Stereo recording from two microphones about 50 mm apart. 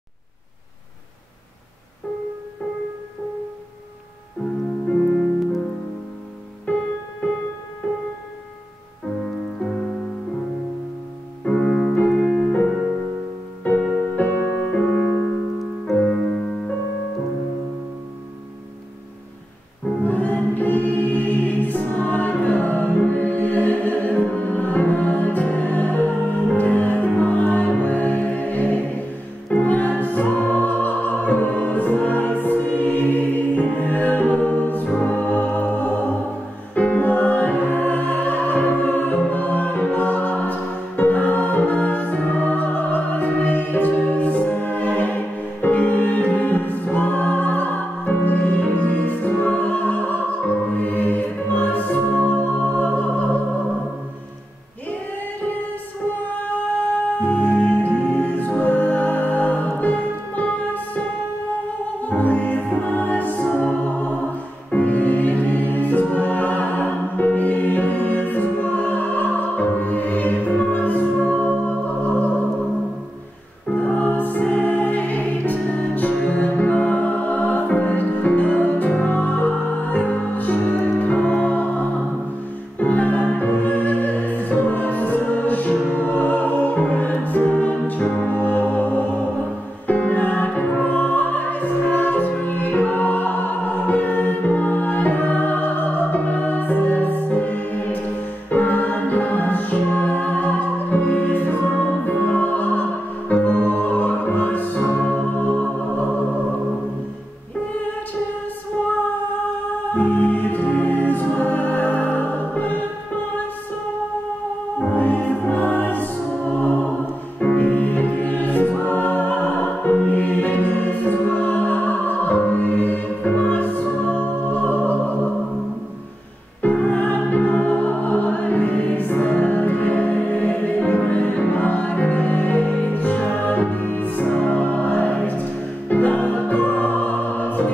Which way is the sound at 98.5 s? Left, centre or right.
Left.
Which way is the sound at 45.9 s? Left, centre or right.
Left.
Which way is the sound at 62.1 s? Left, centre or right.
Left.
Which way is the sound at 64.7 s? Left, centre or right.
Left.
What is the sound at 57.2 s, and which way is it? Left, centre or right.
Music, left.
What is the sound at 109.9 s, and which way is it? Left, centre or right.
Music, left.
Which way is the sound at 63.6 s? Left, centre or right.
Left.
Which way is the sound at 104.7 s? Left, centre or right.
Left.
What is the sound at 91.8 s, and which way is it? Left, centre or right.
Music, left.